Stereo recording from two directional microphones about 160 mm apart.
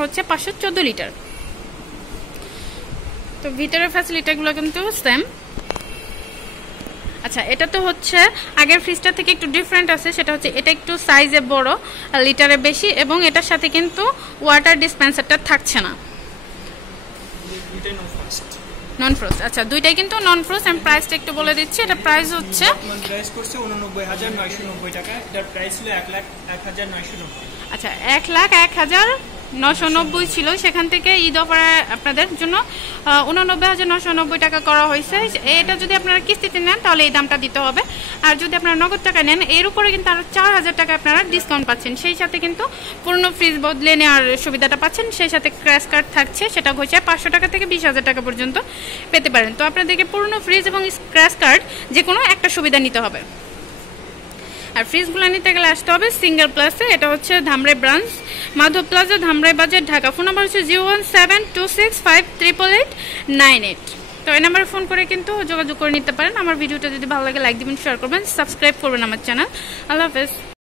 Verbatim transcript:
হচ্ছে পাঁচশো চোদ্দ লিটার। তো ভিতরের ফ্যাসিলিটিগুলো কিন্তু সেম। আচ্ছা, এটা তো হচ্ছে আগের ফ্রিজটা থেকে একটু ডিফারেন্ট আছে, সেটা হচ্ছে এটা একটু সাইজে বড়, লিটারে বেশি, এবং এটার সাথে কিন্তু ওয়াটার ডিসপেন্সারটা থাকছে না, নন ফ্রোস্ট। আচ্ছা, দুইটাই কিন্তু নন ফ্রোস্ট। আমি প্রাইসটা একটু বলে দিচ্ছি। এটা প্রাইস হচ্ছে প্রাইস করছে উননব্বই হাজার নয়শো নব্বই টাকা। এটার প্রাইস ছিল এক লাখ এক হাজার নয়শো নব্বই। আচ্ছা, এক লাখ এক হাজার নয়শো নব্বই ছিল, সেখান থেকে ঈদ অফারে আপনাদের জন্য উননব্বই হাজার নয়শো নব্বই টাকা করা হয়েছে। এটা যদি আপনারা কিস্তিতে নেন তাহলে এই দামটা দিতে হবে, আর যদি আপনারা নগদ টাকা নেন এর উপরে কিন্তু আরো চার হাজার টাকা আপনারা ডিসকাউন্ট পাচ্ছেন। সেই সাথে কিন্তু পুরনো ফ্রিজ বদলে নেওয়ার সুবিধাটা পাচ্ছেন, সেই সাথে ক্র্যাশ কার্ড থাকছে, সেটা হচ্ছে পাঁচশো টাকা থেকে বিশ হাজার টাকা পর্যন্ত পেতে পারেন। তো আপনাদেরকে পুরনো ফ্রিজ এবং ক্র্যাশ কার্ড যে কোনো একটা সুবিধা নিতে হবে। আর ফ্রিজগুলো নিতে গেলে আসতে হবে সিঙ্গেল প্লাসে। এটা হচ্ছে ধামরাই ব্রাঞ্চ, মাধব প্লাজা, ধামরাই বাজার, ঢাকা। ফোন নাম্বার হচ্ছে zero one seven two six five triple eight nine eight. তো এই নাম্বারে ফোন করে কিন্তু যোগাযোগ করে নিতে পারেন। আমার ভিডিওটা যদি ভালো লাগে লাইক দিবেন, শেয়ার করবেন, সাবস্ক্রাইব করবেন আমার চ্যানেল। আল্লাহ হাফেজ।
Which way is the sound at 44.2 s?
15° left (ahead or behind).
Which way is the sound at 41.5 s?
Centre (ahead or behind).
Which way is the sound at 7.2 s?
10° right (ahead or behind).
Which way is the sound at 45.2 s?
5° left (ahead or behind).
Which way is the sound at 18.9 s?
20° right (ahead or behind).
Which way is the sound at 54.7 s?
Centre (ahead or behind).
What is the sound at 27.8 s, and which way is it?
Speech, 15° left (ahead or behind).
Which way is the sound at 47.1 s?
Centre (ahead or behind).